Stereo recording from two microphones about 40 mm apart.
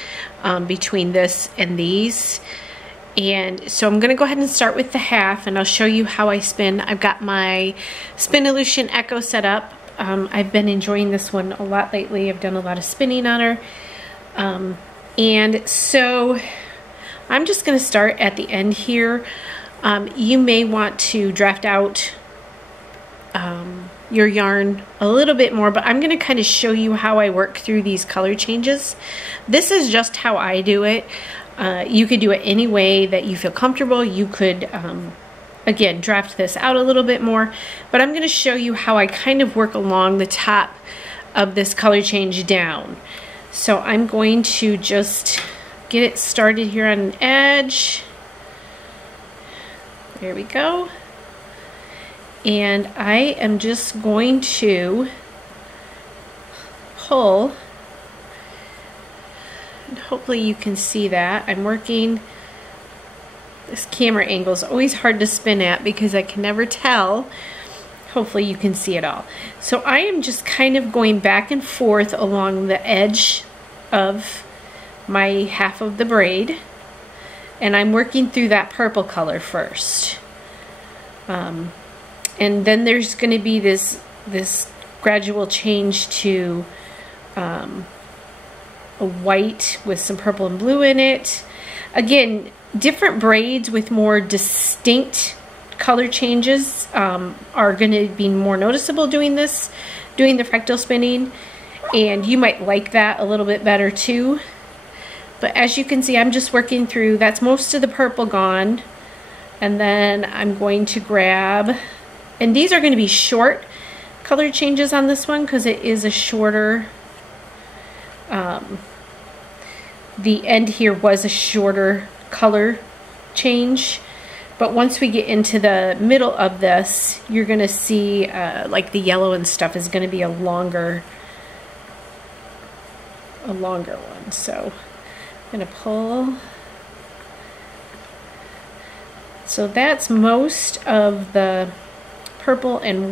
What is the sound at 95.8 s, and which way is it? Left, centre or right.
A woman's voice, right.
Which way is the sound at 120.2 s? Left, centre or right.
Right.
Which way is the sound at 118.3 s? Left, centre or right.
Right.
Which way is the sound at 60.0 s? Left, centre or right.
Right.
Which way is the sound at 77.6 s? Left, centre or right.
Right.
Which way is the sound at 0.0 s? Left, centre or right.
Right.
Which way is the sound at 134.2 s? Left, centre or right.
Right.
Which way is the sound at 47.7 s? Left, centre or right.
Right.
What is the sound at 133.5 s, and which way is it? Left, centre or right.
Speech, right.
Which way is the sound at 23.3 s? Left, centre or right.
Right.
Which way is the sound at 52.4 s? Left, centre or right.
Right.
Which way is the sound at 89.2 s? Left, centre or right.
Right.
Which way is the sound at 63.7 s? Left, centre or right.
Right.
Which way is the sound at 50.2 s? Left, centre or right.
Right.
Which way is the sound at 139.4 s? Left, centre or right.
Right.